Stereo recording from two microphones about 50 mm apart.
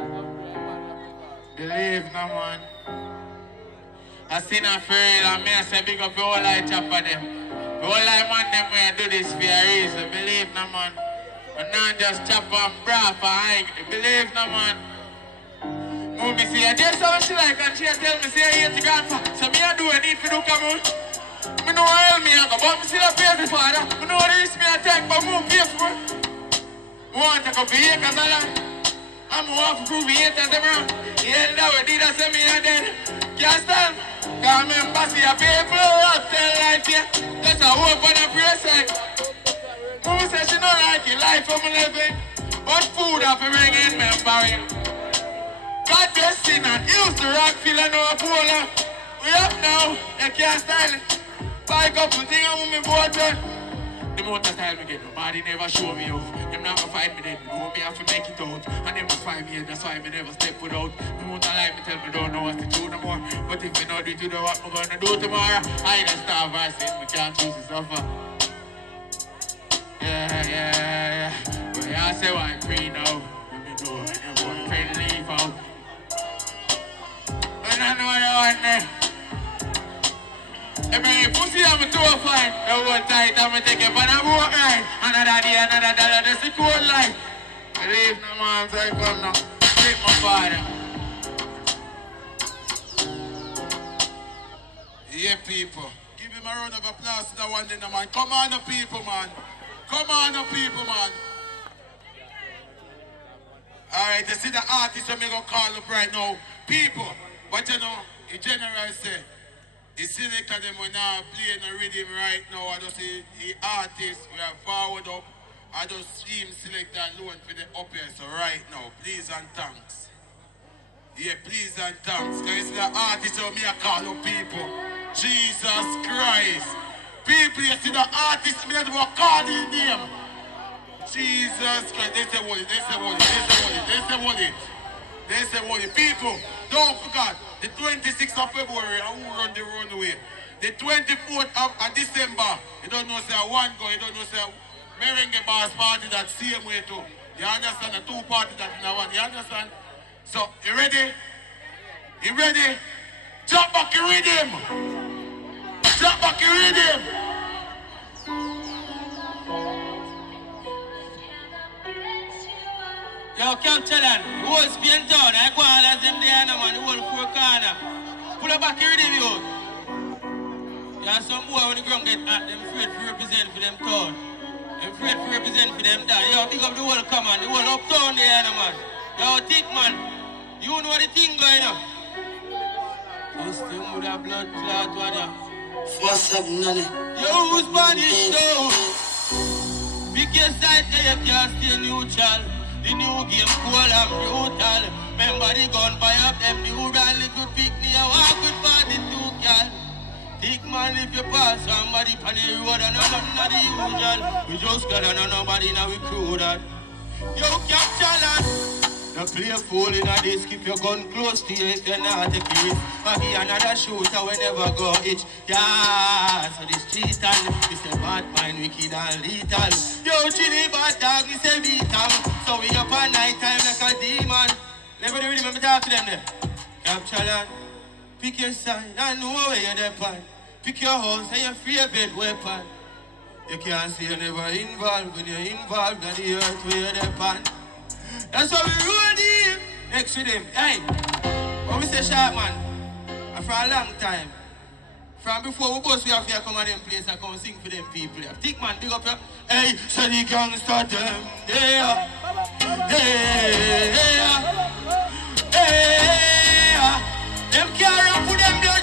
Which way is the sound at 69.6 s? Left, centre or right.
Left.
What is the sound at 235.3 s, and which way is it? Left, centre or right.
Music, left.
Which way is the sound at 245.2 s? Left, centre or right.
Left.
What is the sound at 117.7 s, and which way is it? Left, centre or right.
Music, left.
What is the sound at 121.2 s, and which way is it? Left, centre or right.
Music, left.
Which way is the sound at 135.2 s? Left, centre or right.
Left.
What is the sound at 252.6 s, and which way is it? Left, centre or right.
Music, left.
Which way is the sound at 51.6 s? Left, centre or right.
Left.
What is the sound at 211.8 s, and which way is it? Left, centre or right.
Music, left.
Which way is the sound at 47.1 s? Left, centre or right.
Left.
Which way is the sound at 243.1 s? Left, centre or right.
Left.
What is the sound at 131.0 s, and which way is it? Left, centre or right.
A man's voice, left.